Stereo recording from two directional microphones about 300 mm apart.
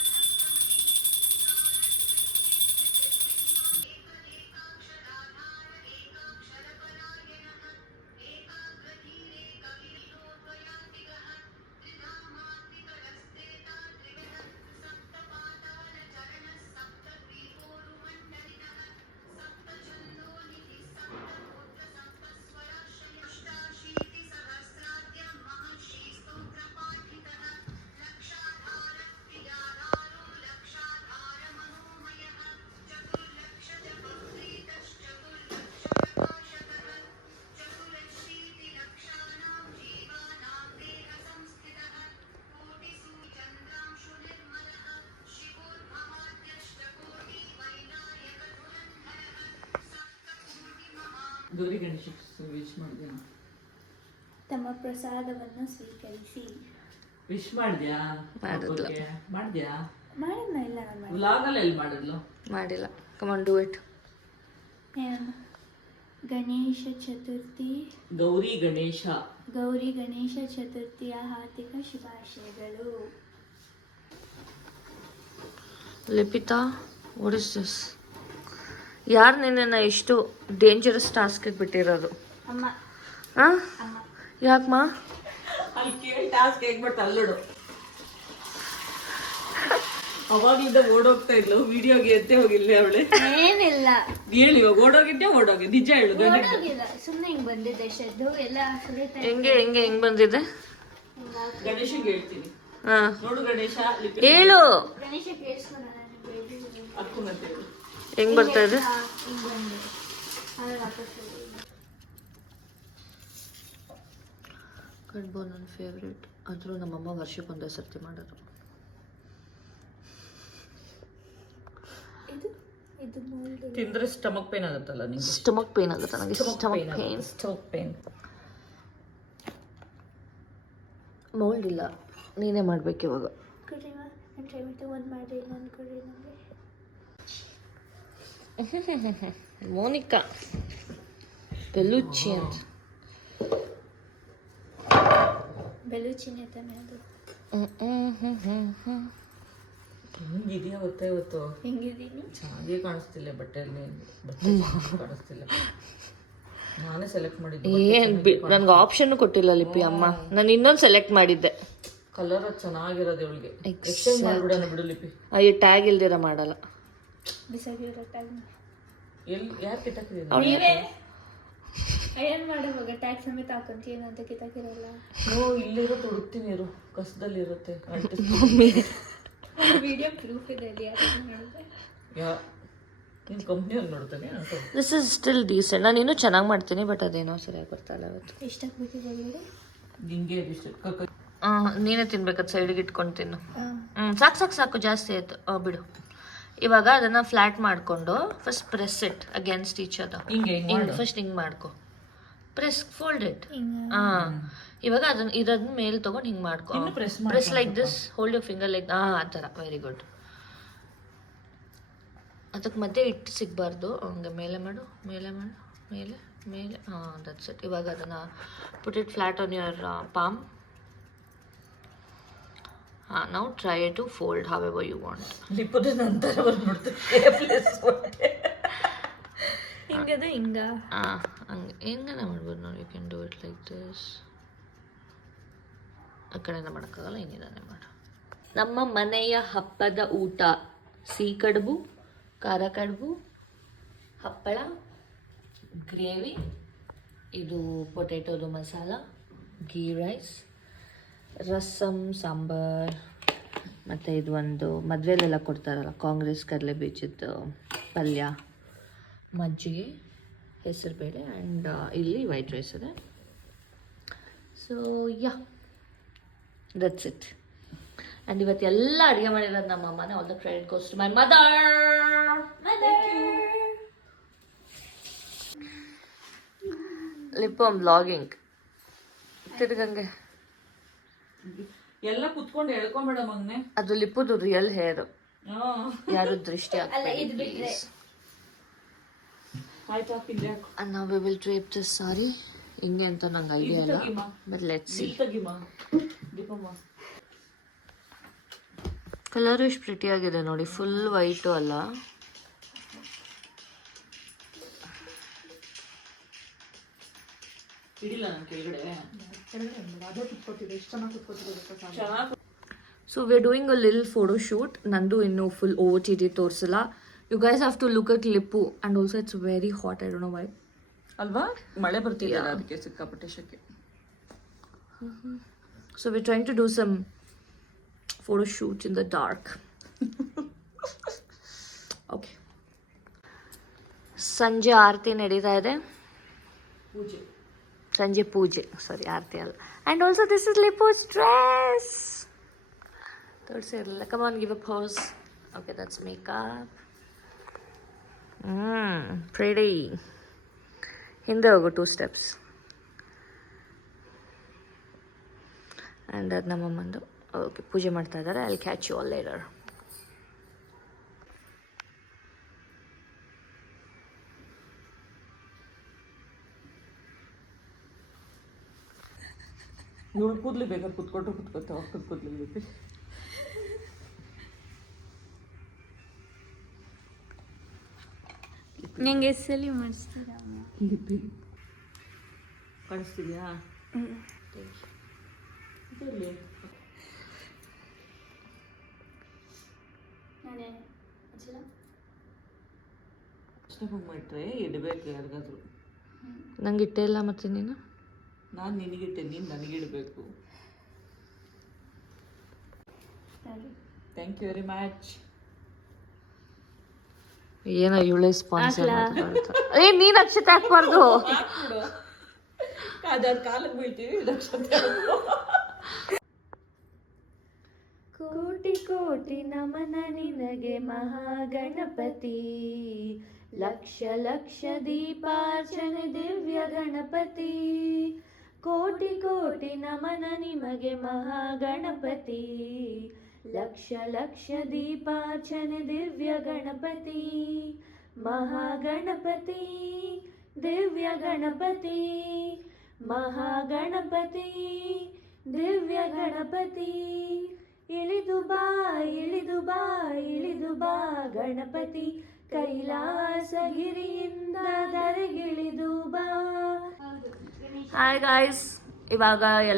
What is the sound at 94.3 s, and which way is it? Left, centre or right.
A woman's voice, centre.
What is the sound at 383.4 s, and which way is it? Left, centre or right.
Speech, centre.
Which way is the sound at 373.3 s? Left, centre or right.
Right.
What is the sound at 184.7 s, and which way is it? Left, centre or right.
Speech, centre.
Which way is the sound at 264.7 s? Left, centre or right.
Right.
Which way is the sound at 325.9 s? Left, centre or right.
Centre.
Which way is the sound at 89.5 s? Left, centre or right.
Centre.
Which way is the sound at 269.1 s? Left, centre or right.
Centre.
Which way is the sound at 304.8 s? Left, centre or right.
Centre.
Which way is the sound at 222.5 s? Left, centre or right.
Centre.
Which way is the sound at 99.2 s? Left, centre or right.
Centre.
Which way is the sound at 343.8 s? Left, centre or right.
Centre.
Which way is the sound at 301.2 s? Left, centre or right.
Centre.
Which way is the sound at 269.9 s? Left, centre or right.
Centre.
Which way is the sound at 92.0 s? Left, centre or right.
Left.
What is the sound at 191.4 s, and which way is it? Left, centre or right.
A woman's voice, centre.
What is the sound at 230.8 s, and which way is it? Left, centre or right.
Speech, centre.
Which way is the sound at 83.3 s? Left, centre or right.
Centre.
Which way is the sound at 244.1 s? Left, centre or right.
Centre.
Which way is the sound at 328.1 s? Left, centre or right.
Centre.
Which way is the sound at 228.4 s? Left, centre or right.
Centre.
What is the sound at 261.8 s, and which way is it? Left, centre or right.
Speech, centre.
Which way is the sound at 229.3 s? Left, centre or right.
Right.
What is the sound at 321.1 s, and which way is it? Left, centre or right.
A woman's voice, centre.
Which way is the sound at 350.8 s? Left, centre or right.
Centre.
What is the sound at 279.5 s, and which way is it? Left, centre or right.
A woman's voice, centre.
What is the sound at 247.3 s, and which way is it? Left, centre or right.
Speech, centre.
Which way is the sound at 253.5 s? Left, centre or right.
Centre.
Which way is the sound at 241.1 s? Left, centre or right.
Centre.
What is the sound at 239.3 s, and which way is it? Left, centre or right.
A woman's voice, centre.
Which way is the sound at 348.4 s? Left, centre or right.
Centre.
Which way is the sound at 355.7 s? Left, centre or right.
Centre.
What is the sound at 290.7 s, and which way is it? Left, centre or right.
A woman's voice, centre.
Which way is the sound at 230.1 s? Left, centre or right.
Right.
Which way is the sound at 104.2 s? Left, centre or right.
Centre.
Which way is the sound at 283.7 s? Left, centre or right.
Centre.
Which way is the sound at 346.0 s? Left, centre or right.
Centre.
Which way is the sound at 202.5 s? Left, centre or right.
Centre.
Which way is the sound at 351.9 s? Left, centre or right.
Centre.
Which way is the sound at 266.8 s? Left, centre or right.
Centre.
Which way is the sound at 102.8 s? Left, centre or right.
Centre.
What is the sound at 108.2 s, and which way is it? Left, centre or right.
A woman's voice, centre.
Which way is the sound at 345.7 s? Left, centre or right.
Centre.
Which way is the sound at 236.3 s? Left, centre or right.
Centre.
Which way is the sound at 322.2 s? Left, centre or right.
Centre.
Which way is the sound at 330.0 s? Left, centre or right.
Centre.